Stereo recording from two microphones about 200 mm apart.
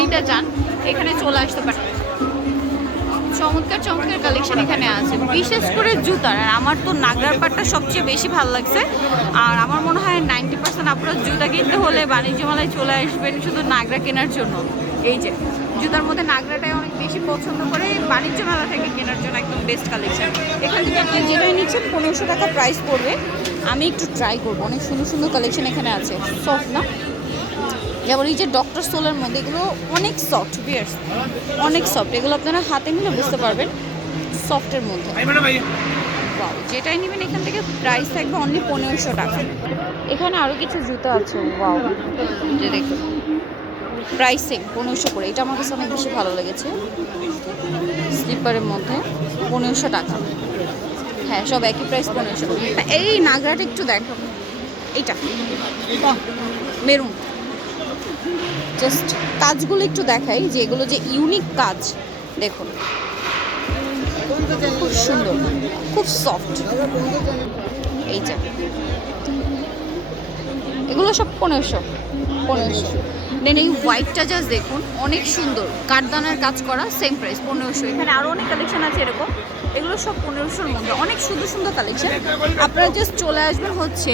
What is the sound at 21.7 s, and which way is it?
Speech, 15° left (ahead or behind).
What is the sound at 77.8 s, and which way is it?
Speech, 15° left (ahead or behind).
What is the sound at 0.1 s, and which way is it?
Speech, 5° left (ahead or behind).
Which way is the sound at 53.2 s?
15° left (ahead or behind).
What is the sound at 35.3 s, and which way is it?
Speech, 5° left (ahead or behind).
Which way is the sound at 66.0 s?
35° left (ahead or behind).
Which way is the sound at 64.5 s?
45° right (ahead or behind).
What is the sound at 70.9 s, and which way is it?
Speech, 15° left (ahead or behind).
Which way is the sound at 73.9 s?
5° left (ahead or behind).